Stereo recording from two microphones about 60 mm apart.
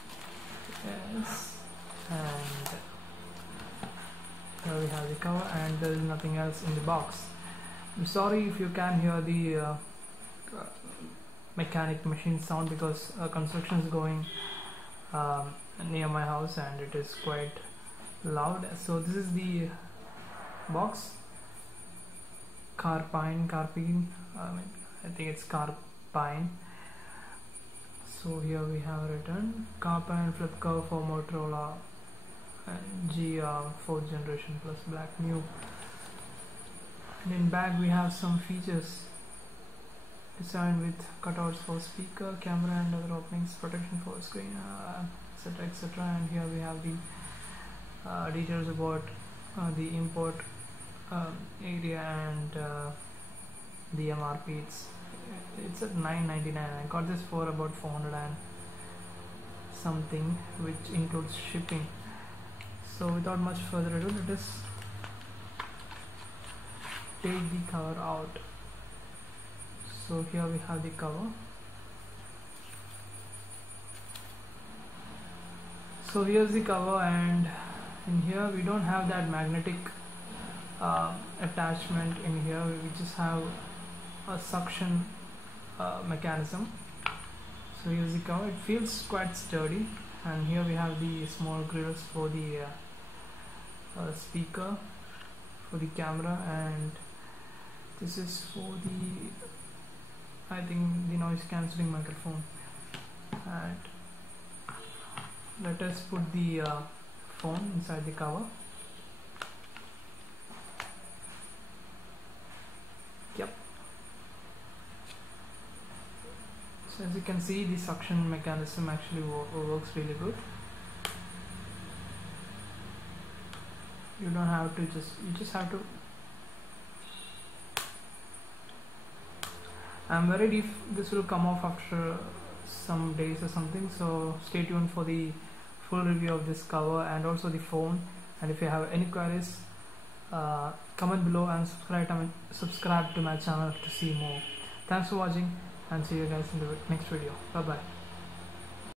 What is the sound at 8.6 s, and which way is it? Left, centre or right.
Speech, centre.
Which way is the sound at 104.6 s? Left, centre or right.
Centre.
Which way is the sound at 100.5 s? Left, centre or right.
Right.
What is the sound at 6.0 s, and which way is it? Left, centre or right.
Speech, right.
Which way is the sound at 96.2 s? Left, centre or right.
Centre.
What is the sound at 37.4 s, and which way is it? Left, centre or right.
Speech, centre.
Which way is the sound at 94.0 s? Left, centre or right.
Right.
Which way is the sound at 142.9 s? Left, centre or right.
Centre.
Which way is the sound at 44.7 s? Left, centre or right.
Right.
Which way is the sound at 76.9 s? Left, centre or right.
Centre.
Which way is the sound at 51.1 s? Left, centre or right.
Centre.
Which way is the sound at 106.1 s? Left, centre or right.
Centre.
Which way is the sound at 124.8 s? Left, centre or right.
Right.